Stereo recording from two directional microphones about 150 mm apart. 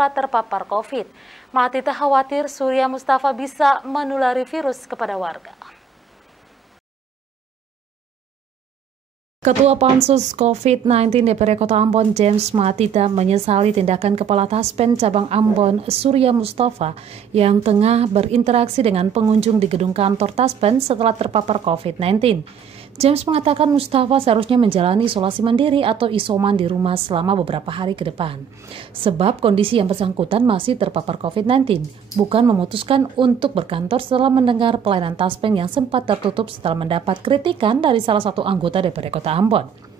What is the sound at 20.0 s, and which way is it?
Speech, 40° right (ahead or behind).